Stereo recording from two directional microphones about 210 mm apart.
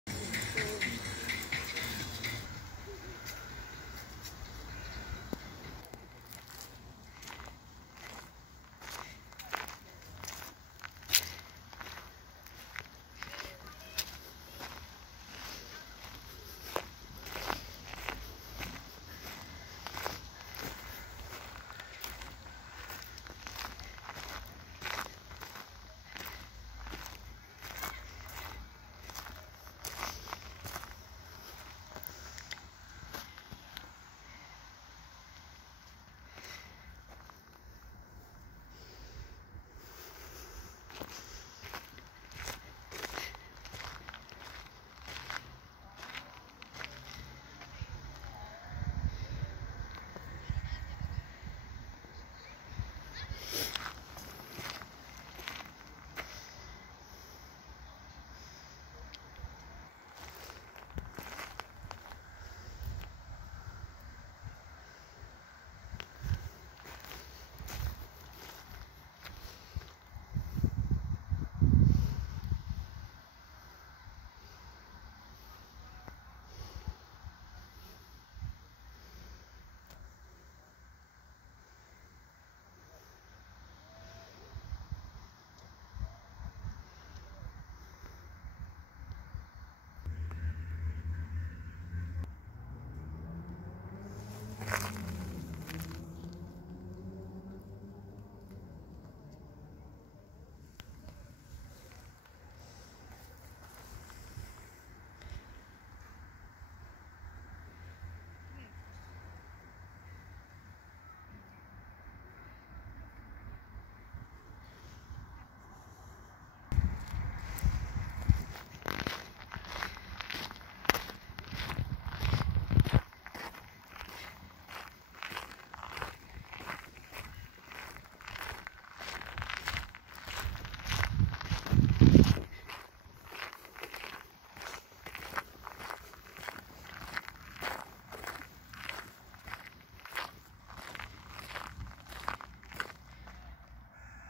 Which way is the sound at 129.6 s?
5° right (ahead or behind).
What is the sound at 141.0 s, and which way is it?
Walk, centre (ahead or behind).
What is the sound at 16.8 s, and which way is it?
Walk, 5° left (ahead or behind).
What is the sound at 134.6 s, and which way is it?
Walk, centre (ahead or behind).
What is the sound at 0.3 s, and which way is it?
Music, 55° right (ahead or behind).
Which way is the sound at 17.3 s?
Centre (ahead or behind).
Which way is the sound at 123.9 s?
Centre (ahead or behind).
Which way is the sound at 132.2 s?
5° right (ahead or behind).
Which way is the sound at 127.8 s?
10° right (ahead or behind).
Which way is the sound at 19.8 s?
Centre (ahead or behind).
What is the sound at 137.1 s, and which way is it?
Walk, centre (ahead or behind).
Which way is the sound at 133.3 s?
5° right (ahead or behind).